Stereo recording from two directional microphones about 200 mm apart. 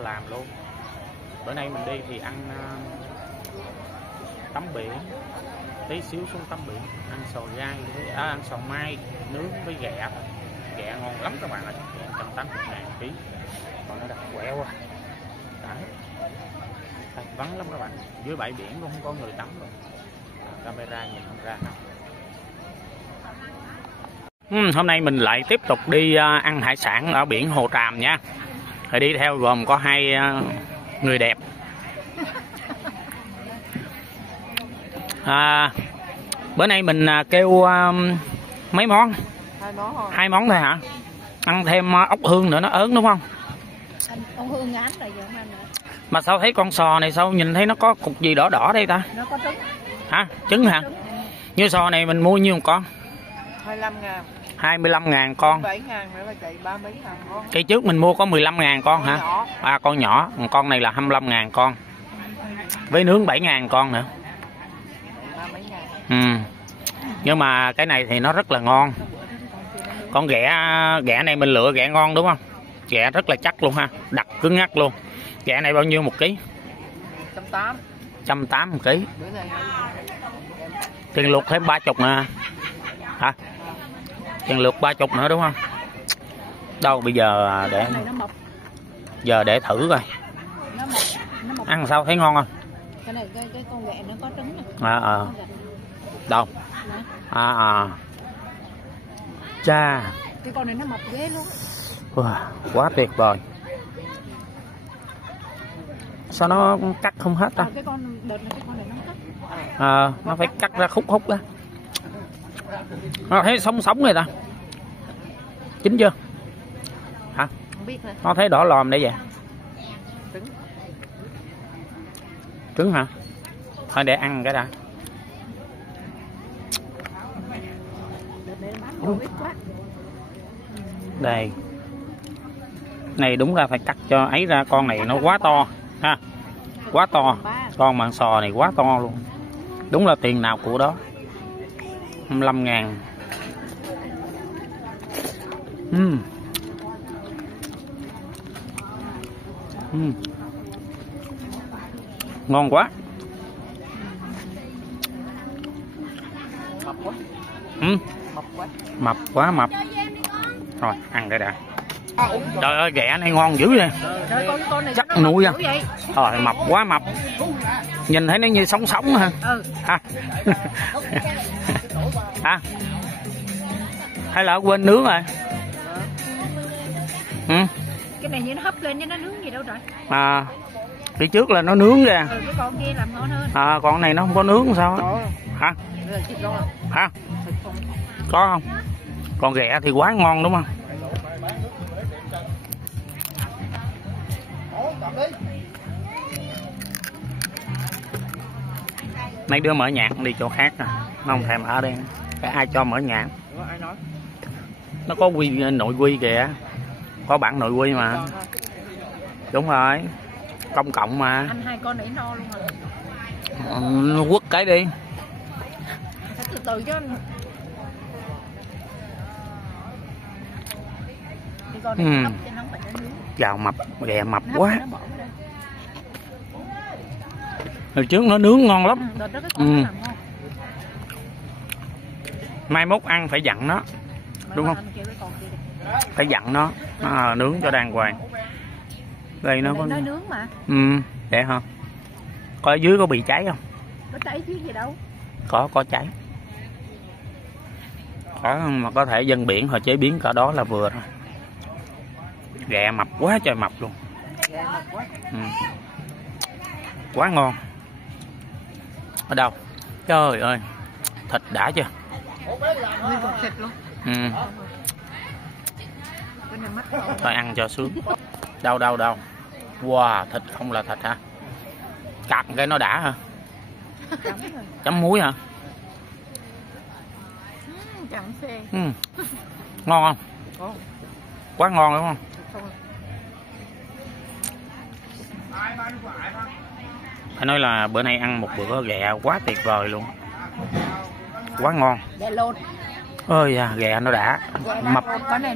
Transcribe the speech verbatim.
làm luôn. Bữa nay mình đi thì ăn uh, tắm biển, tí xíu xuống tắm biển, ăn sò gai, à, ăn sò mai nướng với ghẹ, ghẹ ngon lắm các bạn ơi, một trăm tám mươi ngàn ký, còn nó đặt quẹo quá, đã, à, vắng lắm các bạn, dưới bãi biển cũng không có người tắm rồi, à, camera nhìn không ra. uhm, hôm nay mình lại tiếp tục đi uh, ăn hải sản ở biển Hồ Tràm nha. Rồi đi theo gồm có hai uh, người đẹp. À, bữa nay mình uh, kêu uh, mấy món? Hai món thôi. Hai món thôi hả? Ăn thêm uh, ốc hương nữa, nó ớn đúng không? Ốc hương ngán rồi giờ anh nữa. Mà sao thấy con sò này sao nhìn thấy nó có cục gì đỏ đỏ đây ta? Nó có trứng. Hả? Trứng hả? Trứng. Như sò này mình mua nhiêu một con? hai mươi lăm ngàn. hai mươi lăm ngàn con. bảy ngàn nữa là chạy ba mấy ngàn con. Cây trước mình mua có mười lăm ngàn con, con hả? Nhỏ. À con nhỏ, con này là hai mươi lăm ngàn con. Với nướng bảy ngàn con nữa. ba mấy ngàn. Ừ. Nhưng mà cái này thì nó rất là ngon. Con ghẹ ghẹ này mình lựa ghẹ ngon đúng không? Ghẹ rất là chắc luôn ha, đặc cứng ngắc luôn. Ghẹ này bao nhiêu một ký? một trăm tám mươi. một trăm tám mươi một ký. Tiền luộc thêm ba mươi nè. Hả? Tiền luộc ba mươi nữa đúng không? Đâu bây giờ để giờ để thử coi. Ăn sao thấy ngon không? Cái này cái, cái con ghẹ nó có trứng nè. À à. Đâu? À à. Cha. Cái con này nó mập ghê luôn. Wow, quá tuyệt vời. Sao nó cắt không hết ta? À, cái con đợt này cái con này nó cắt. À, nó phải cắt ra khúc khúc ra. Nó thấy sống sống rồi ta. Chín chưa? Hả? Không biết nữa. Nó thấy đỏ lòm để vậy. Trứng. Trứng hả? Thôi để ăn cái đã. Đây. Này đúng ra phải cắt cho ấy ra, con này nó quá to ha. Quá to. Con mặn sò này quá to luôn. Đúng là tiền nào của đó. hai mươi lăm ngàn. Uhm. Uhm. Ngon quá. Mập quá. Uhm. Mập quá. Mập quá mập. Rồi ăn cái đã. Trời ơi ghẹ này ngon dữ vậy. Chắc nuôi à. Rồi mập quá mập. Nhìn thấy nó như sống sống ha. Ừ. Ha. Hả? Hay là quên nướng rồi? Ừ. Cái này như nó hấp lên chứ nó nướng gì đâu rồi. À, phía trước là nó nướng kìa. Ừ, cái con kia làm ngon hơn. À, con này nó không có nướng sao á? Hả? Hả? Có không? Con ghẹ thì quá ngon đúng không? Mấy đứa mở nhạc đi chỗ khác à, nó không thèm ở đây. Cái ai cho mở nhạc? Nó có quy nội quy kìa, có bản nội quy mà. Đúng rồi, công cộng mà. Anh hai con nãy no luôn rồi. Quất cái đi. Từ từ chứ. Ừ. Chào mập, ghẹ mập quá. Hồi trước nó nướng ngon lắm. Ừ. Mai mốt ăn phải dặn nó, đúng không? Phải dặn nó, à, nướng cho đàng hoàng. Đây nó có nướng mà. Ừ, để hả? Coi ở dưới có bị cháy không? Có cháy chứ gì đâu. Có có cháy. Có mà có thể dân biển họ chế biến cả đó là vừa rồi. Ghẹ mập quá trời mập luôn. Ừ. Quá ngon. Ở đâu? Trời ơi, thịt đã chưa? Thịt luôn. Ừ. Thôi ăn cho sướng. Đâu đâu đâu. Wow, thịt không là thịt hả? Cạp cái nó đã hả? Chấm muối hả? Ừ. Ngon không? Quá ngon đúng không? Phải nói là bữa nay ăn một bữa ghẹ quá tuyệt vời luôn. Quá ngon. Ơi à, ghẹ nó đã mập.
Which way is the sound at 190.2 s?
30° left (ahead or behind).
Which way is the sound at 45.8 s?
10° left (ahead or behind).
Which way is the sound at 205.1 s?
30° left (ahead or behind).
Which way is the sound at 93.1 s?
25° left (ahead or behind).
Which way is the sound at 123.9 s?
5° right (ahead or behind).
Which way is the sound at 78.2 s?
10° left (ahead or behind).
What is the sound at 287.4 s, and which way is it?
Speech, centre (ahead or behind).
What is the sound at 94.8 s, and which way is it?
Speech, 10° left (ahead or behind).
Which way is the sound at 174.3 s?
5° left (ahead or behind).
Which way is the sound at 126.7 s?
Centre (ahead or behind).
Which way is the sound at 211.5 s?
25° left (ahead or behind).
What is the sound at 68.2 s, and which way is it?
Speech, 10° left (ahead or behind).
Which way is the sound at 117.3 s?
5° left (ahead or behind).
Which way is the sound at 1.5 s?
5° left (ahead or behind).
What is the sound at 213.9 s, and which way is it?
Speech, 30° left (ahead or behind).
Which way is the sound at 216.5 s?
25° left (ahead or behind).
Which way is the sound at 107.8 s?
30° left (ahead or behind).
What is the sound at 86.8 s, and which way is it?
Speech, centre (ahead or behind).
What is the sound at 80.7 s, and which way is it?
Speech, 10° left (ahead or behind).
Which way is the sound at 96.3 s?
Centre (ahead or behind).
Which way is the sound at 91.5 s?
5° left (ahead or behind).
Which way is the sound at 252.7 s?
5° left (ahead or behind).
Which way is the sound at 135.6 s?
Centre (ahead or behind).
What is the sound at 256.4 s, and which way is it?
Music, 15° left (ahead or behind).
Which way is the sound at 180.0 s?
10° left (ahead or behind).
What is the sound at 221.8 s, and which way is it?
Speech, 10° left (ahead or behind).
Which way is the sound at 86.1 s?
15° left (ahead or behind).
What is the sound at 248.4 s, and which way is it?
A man's voice, centre (ahead or behind).